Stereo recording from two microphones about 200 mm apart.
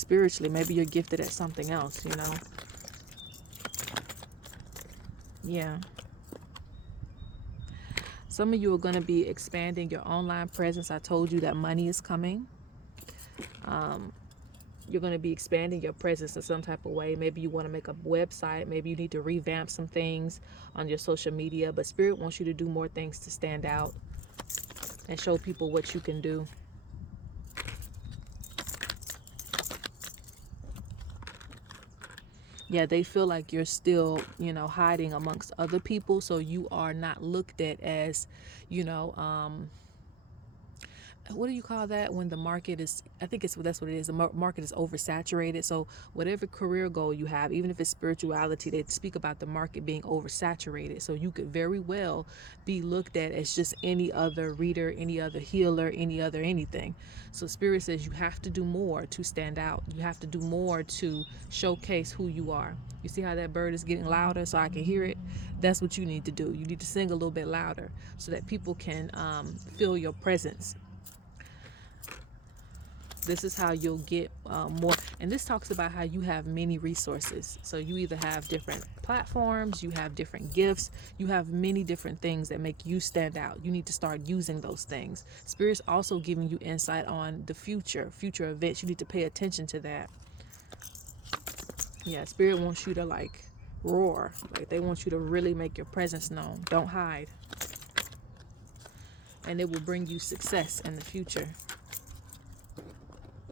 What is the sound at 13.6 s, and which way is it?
Speech, 55° right (ahead or behind).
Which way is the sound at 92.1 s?
55° right (ahead or behind).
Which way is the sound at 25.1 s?
55° right (ahead or behind).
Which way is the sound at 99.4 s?
50° right (ahead or behind).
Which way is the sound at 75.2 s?
55° right (ahead or behind).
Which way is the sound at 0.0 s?
50° right (ahead or behind).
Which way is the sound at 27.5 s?
10° right (ahead or behind).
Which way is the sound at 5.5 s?
50° right (ahead or behind).